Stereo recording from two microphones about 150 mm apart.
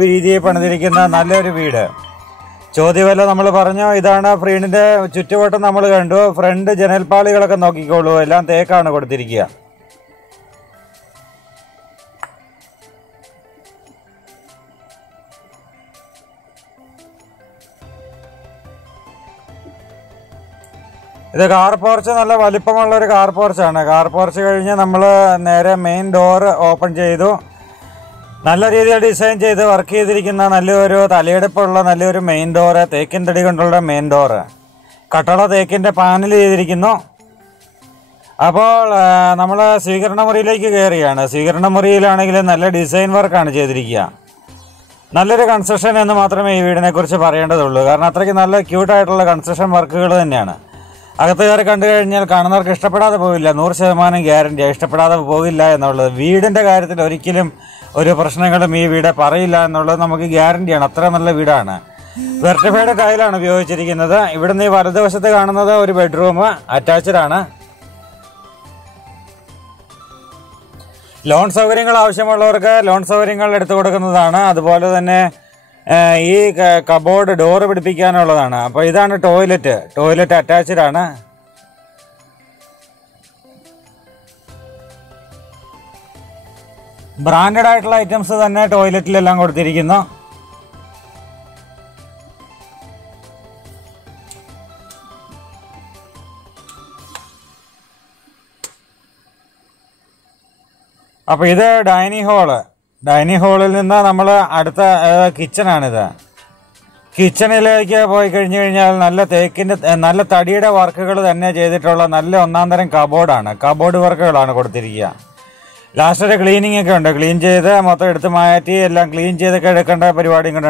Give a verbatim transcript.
രീതിയിൽ പണിതിരിക്കുന്ന നല്ലൊരു വീട്. ചോദ്യവില നമ്മൾ പറഞ്ഞു. ഇതാണ് ഫ്രീഡിന്റെ ചുറ്റുവട്ടം നമ്മൾ കണ്ടു. ഫ്രണ്ട് ജനൽപ്പാളികളൊക്കെ നോക്കിക്കോളൂ, എല്ലാം തേക്കാണ് കൊടുത്തിരിക്കുക. ഇത് കാർ പോർച്ച് നല്ല വലിപ്പമുള്ള ഒരു കാർ പോർച്ചാണ്. കാർ പോർച്ച് കഴിഞ്ഞ് നമ്മൾ നേരെ മെയിൻ ഡോർ ഓപ്പൺ ചെയ്തു. നല്ല രീതിയിൽ ഡിസൈൻ ചെയ്ത് വർക്ക് ചെയ്തിരിക്കുന്ന നല്ലൊരു തലയെടുപ്പുള്ള നല്ലൊരു മെയിൻ ഡോറ്, തേക്കിൻ തടി കൊണ്ടുള്ള മെയിൻ ഡോറ്, കട്ടള തേക്കിന്റെ പാനൽ ചെയ്തിരിക്കുന്നു. അപ്പോൾ നമ്മൾ സ്വീകരണ മുറിയിലേക്ക് കയറിയാണ്. സ്വീകരണ മുറിയിലാണെങ്കിൽ നല്ല ഡിസൈൻ വർക്കാണ് ചെയ്തിരിക്കുക. നല്ലൊരു കൺസ്ട്രക്ഷൻ എന്ന് മാത്രമേ ഈ വീടിനെ കുറിച്ച് പറയേണ്ടതുള്ളൂ. കാരണം അത്രയ്ക്ക് നല്ല ക്യൂട്ടായിട്ടുള്ള കൺസ്ട്രക്ഷൻ വർക്കുകൾ തന്നെയാണ്. അകത്ത് കയറി കണ്ടു കഴിഞ്ഞാൽ കാണുന്നവർക്ക് ഇഷ്ടപ്പെടാതെ പോവില്ല. നൂറ് ശതമാനം ഗ്യാരണ്ടിയാണ്, ഇഷ്ടപ്പെടാതെ പോകില്ല എന്നുള്ളത്. വീടിന്റെ കാര്യത്തിൽ ഒരിക്കലും ഒരു പ്രശ്നങ്ങളും ഈ വീട് പറയില്ല എന്നുള്ളത് നമുക്ക് ഗ്യാരണ്ടിയാണ്. അത്ര നല്ല വീടാണ്. വെർട്ടിഫൈഡ് ടൈലാണ് ഉപയോഗിച്ചിരിക്കുന്നത്. ഇവിടുന്ന് ഈ വലതുവശത്ത് കാണുന്നത് ഒരു ബെഡ്റൂം, അറ്റാച്ച്ഡ് ആണ്. ലോൺ സൗകര്യങ്ങൾ ആവശ്യമുള്ളവർക്ക് ലോൺ സൗകര്യങ്ങൾ എടുത്തു കൊടുക്കുന്നതാണ്. അതുപോലെ തന്നെ ഈ കബോർഡ് ഡോറ് പിടിപ്പിക്കാനുള്ളതാണ്. അപ്പോൾ ഇതാണ് ടോയ്ലറ്റ്. ടോയ്ലറ്റ് അറ്റാച്ച്ഡ് ആണ്. ബ്രാൻഡഡ് ആയിട്ടുള്ള ഐറ്റംസ് തന്നെ ടോയ്ലറ്റിലെല്ലാം കൊടുത്തിരിക്കുന്നു. അപ്പൊ ഇത് ഡൈനിങ് ഹാള്. ഡൈനിങ് ഹാളിൽ നിന്ന് നമ്മൾ അടുത്ത കിച്ചണാണിത്. കിച്ചണിലേക്ക് പോയി കഴിഞ്ഞു കഴിഞ്ഞാൽ നല്ല തേക്കിന്റെ നല്ല തടിയുടെ വർക്കുകൾ തന്നെ ചെയ്തിട്ടുള്ള നല്ല ഒന്നാം തരം കബോർഡാണ്. കബോർഡ് വർക്കുകളാണ് കൊടുത്തിരിക്കുക. ലാസ്റ്റ് ഒരു ക്ലീനിങ് ഒക്കെ ഉണ്ട്. ക്ലീൻ ചെയ്ത് മൊത്തം എടുത്ത് മാറ്റി എല്ലാം ക്ലീൻ ചെയ്തൊക്കെ എടുക്കേണ്ട പരിപാടിയും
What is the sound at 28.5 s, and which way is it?
A man's voice, 5° left (ahead or behind).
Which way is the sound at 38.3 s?
5° left (ahead or behind).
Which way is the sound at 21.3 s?
5° left (ahead or behind).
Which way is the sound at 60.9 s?
25° right (ahead or behind).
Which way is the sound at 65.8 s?
40° right (ahead or behind).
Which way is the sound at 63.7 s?
40° right (ahead or behind).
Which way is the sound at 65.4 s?
20° right (ahead or behind).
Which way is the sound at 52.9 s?
20° right (ahead or behind).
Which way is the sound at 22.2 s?
15° right (ahead or behind).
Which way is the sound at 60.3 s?
Centre (ahead or behind).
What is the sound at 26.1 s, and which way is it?
Speech, 20° right (ahead or behind).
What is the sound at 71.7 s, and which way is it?
A man's voice, 20° left (ahead or behind).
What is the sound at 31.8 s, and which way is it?
A man's voice, centre (ahead or behind).